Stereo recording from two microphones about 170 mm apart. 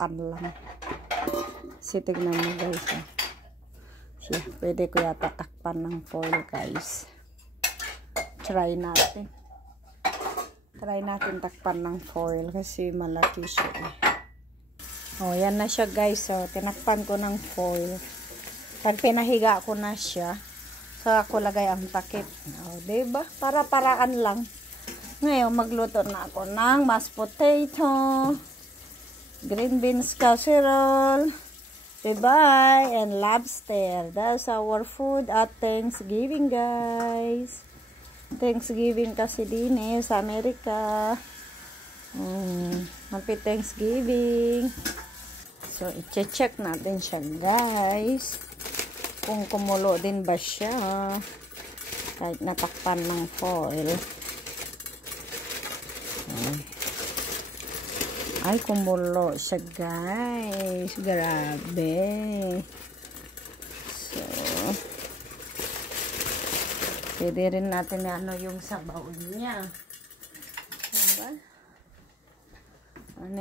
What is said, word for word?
lang. Kasi tignan mo guys. Oh. Siya, pwede ko yata takpan ng foil guys. Try natin. Try natin takpan ng foil kasi malaki siya eh. Oh, yan na siya guys. So, tinakpan ko ng foil. Pag pinahiga ko na siya, so ako lagay ang takip. Oh, diba? Para-paraan lang. Ngayon, magluto na ako ng mashed potato, green beans casserole, ribeye, and lobster. That's our food at Thanksgiving, guys. Thanksgiving kasi din eh, sa Amerika. Hmm, happy Thanksgiving. So, i-check natin siya, guys. Kung kumulo din ba siya. Kahit natakpan ng foil. Ay, kumulo siya guys. Grabe. So, pwede rin natin ano yung sabaw niya. Diba? Ano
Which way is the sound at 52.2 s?
30° left (ahead or behind).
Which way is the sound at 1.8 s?
25° right (ahead or behind).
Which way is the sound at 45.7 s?
5° right (ahead or behind).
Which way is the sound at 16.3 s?
20° left (ahead or behind).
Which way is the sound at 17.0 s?
25° left (ahead or behind).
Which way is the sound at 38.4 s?
5° left (ahead or behind).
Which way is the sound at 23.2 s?
25° left (ahead or behind).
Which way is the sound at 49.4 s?
20° left (ahead or behind).